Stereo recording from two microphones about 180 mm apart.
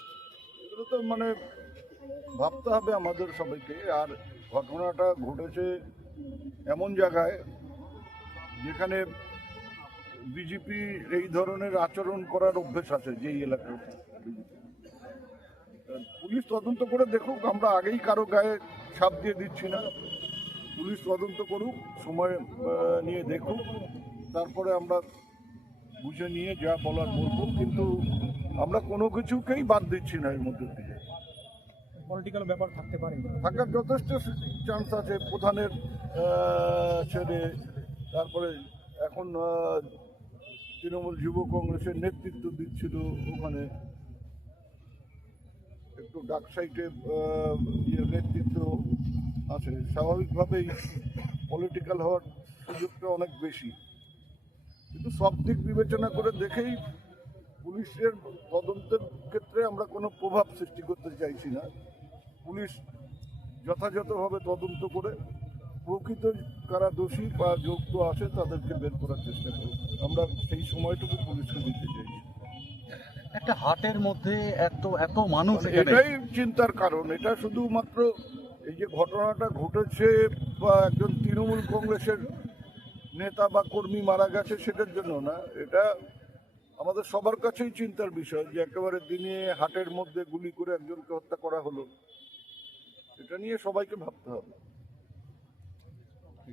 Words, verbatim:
এগুলো তো মানে ভাবতে হবে আমাদের সবাইকে। আর ঘটনাটা ঘটেছে এমন জায়গায় যেখানে বিজেপি এই ধরনের আচরণ করার অভ্যেস আছে যেই এলাকায়। পুলিশ তদন্ত করে দেখুক, আমরা আগেই কারো গায়ে ছাপ দিয়ে দিচ্ছি না। পুলিশ তদন্ত করুক, সময় নিয়ে দেখুক, তারপরে আমরা বুঝে নিয়ে যা বলার বলবো। কিন্তু আমরা কোনো কিছুকেই বাদ দিচ্ছি না এর মধ্যে থেকে। পলিটিক্যাল ব্যাপার থাকতে পারে, থাকার যথেষ্ট চান্স আছে। প্রধানের ছেলে, তারপরে এখন তৃণমূল যুব কংগ্রেসের নেতৃত্ব দিচ্ছিল ওখানে, একটু ডাক সাইডে নেতৃত্ব আছে। স্বাভাবিকভাবেই পলিটিক্যাল হওয়ার সুযোগটা অনেক বেশি। কিন্তু সব দিক বিবেচনা করে দেখেই পুলিশের তদন্তের ক্ষেত্রে আমরা কোনো প্রভাব সৃষ্টি করতে চাইছি না। পুলিশ যথাযথভাবে তদন্ত করে প্রকৃত কারা দোষী বা যুক্ত আছে তাদেরকে বের করার চেষ্টা করব। আমরা সেই সময়টুকু পুলিশকে দিতে চাইছি। একটা হাটের মধ্যে এত এত মানুষ, এটাই চিন্তার কারণ। এটা শুধুমাত্র এই যে ঘটনাটা ঘটেছে বা একজন তৃণমূল কংগ্রেসের নেতা বা কর্মী মারা গেছে সেটার জন্য না, এটা আমাদের সবার কাছেই চিন্তার বিষয় যে একেবারে দিনে হাটের মধ্যে গুলি করে একজনকে হত্যা করা হলো। এটা নিয়ে সবাইকে ভাবতে হবে।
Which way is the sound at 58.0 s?
20° right (ahead or behind).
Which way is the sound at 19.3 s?
10° right (ahead or behind).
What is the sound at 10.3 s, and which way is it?
Speech, 10° right (ahead or behind).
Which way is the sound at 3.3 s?
5° right (ahead or behind).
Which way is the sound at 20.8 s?
10° right (ahead or behind).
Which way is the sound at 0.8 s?
10° right (ahead or behind).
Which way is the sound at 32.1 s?
40° right (ahead or behind).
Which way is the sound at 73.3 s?
20° left (ahead or behind).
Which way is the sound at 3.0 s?
30° right (ahead or behind).